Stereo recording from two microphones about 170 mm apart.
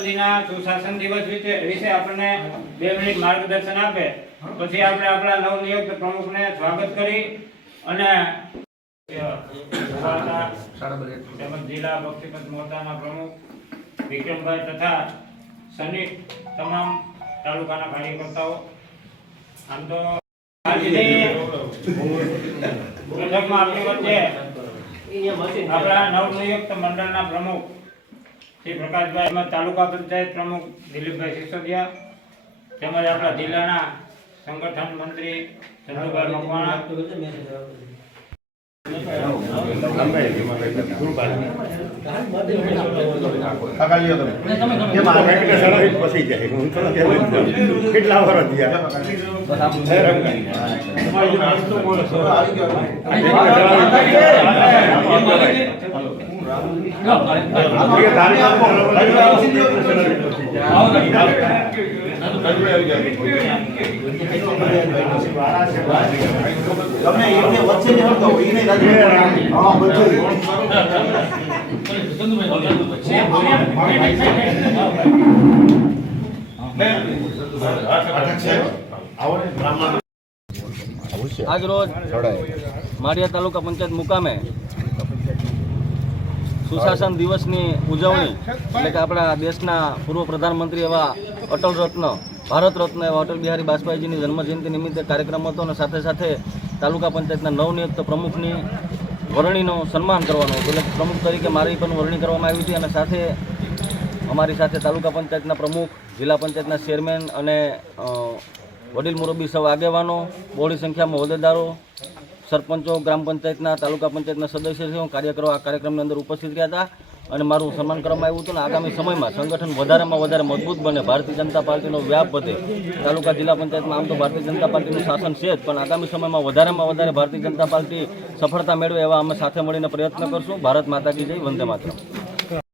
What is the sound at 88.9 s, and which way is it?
Speech, 30° left (ahead or behind).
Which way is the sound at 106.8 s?
35° left (ahead or behind).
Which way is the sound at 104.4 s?
35° left (ahead or behind).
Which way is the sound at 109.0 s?
35° left (ahead or behind).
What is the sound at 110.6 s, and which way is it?
Speech, 35° left (ahead or behind).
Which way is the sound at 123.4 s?
40° left (ahead or behind).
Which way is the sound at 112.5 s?
35° left (ahead or behind).